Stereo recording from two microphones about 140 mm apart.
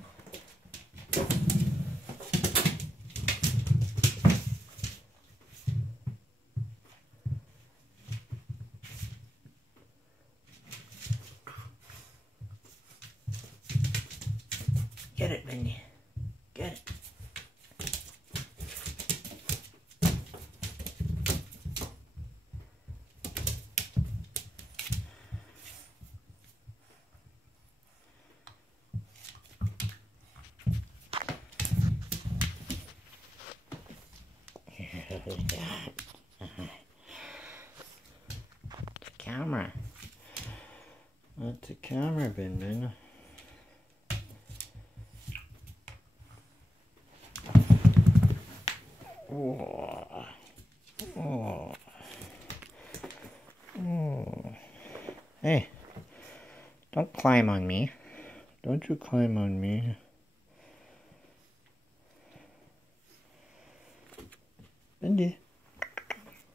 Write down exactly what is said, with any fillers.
Get it, Mindy. Get it. Who's that? Uh-huh. The camera. That's the camera, Bin Bin. Oh. Oh. Oh. Hey, don't climb on me. Don't you climb on me. Mindy.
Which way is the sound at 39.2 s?
10° left (ahead or behind).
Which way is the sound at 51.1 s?
10° left (ahead or behind).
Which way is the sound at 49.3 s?
5° left (ahead or behind).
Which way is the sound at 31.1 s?
45° right (ahead or behind).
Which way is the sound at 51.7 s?
Centre (ahead or behind).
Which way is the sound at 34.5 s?
Centre (ahead or behind).